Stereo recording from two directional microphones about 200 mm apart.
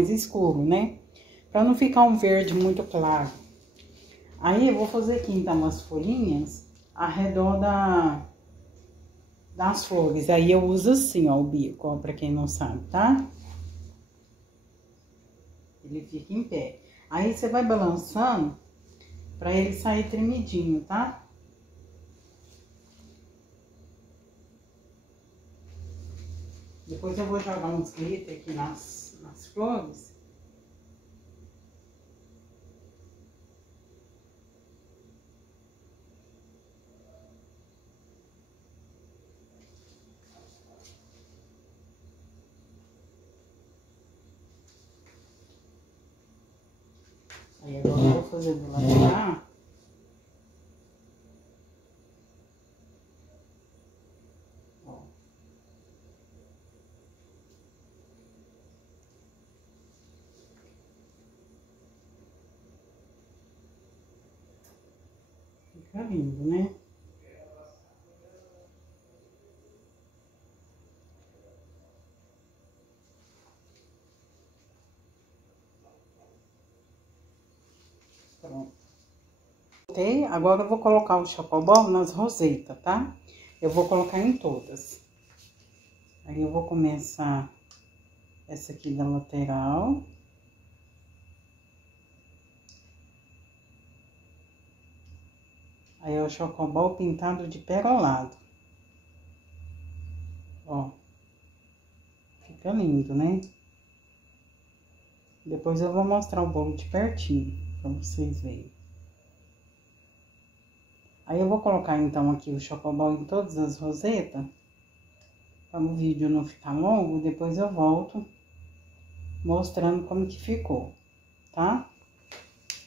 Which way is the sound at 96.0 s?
30° right (ahead or behind).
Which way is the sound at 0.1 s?
30° right (ahead or behind).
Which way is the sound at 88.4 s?
35° right (ahead or behind).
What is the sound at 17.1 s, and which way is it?
Speech, 15° right (ahead or behind).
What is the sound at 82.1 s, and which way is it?
Speech, 20° right (ahead or behind).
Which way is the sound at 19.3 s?
25° right (ahead or behind).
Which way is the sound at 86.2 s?
25° right (ahead or behind).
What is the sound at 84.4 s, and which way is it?
Speech, 35° right (ahead or behind).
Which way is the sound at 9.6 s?
25° right (ahead or behind).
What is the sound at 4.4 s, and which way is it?
Speech, 25° right (ahead or behind).